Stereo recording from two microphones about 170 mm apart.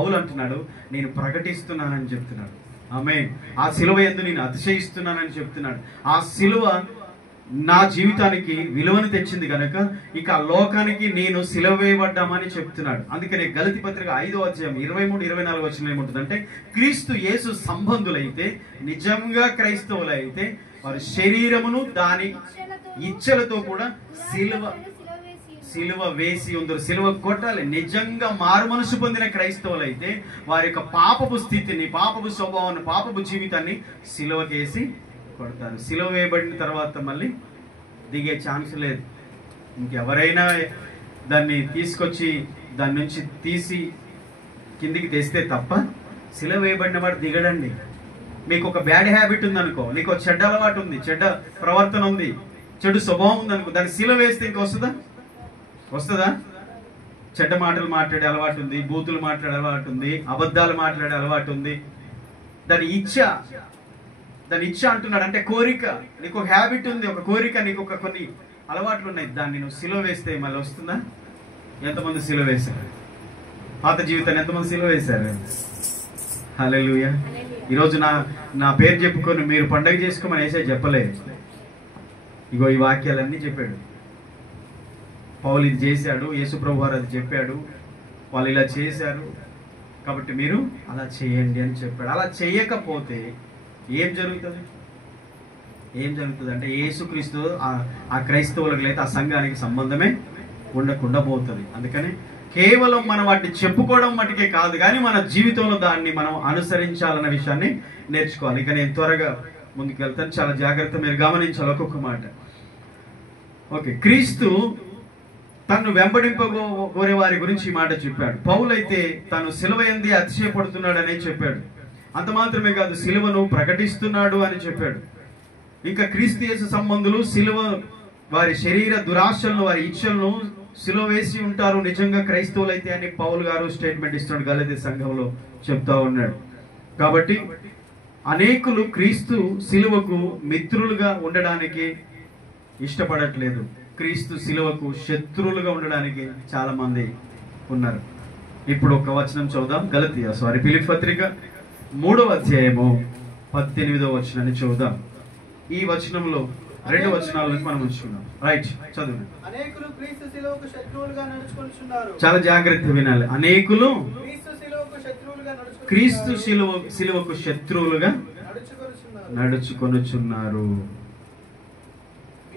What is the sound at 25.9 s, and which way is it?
A man's voice, 20° left (ahead or behind).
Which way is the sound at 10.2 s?
20° left (ahead or behind).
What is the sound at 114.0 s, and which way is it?
A man's voice, 20° left (ahead or behind).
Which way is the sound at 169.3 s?
20° left (ahead or behind).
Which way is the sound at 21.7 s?
20° left (ahead or behind).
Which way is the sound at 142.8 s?
20° left (ahead or behind).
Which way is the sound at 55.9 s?
20° left (ahead or behind).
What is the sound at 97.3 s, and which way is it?
A man's voice, 20° left (ahead or behind).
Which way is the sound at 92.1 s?
20° left (ahead or behind).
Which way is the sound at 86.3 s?
20° left (ahead or behind).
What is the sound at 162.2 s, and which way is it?
A man's voice, 20° left (ahead or behind).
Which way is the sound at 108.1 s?
20° left (ahead or behind).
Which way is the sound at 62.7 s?
20° left (ahead or behind).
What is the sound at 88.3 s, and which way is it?
A man's voice, 20° left (ahead or behind).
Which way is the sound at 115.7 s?
25° left (ahead or behind).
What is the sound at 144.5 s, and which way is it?
A man's voice, 20° left (ahead or behind).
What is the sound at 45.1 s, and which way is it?
A man's voice, 20° left (ahead or behind).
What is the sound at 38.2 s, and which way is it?
A man's voice, 20° left (ahead or behind).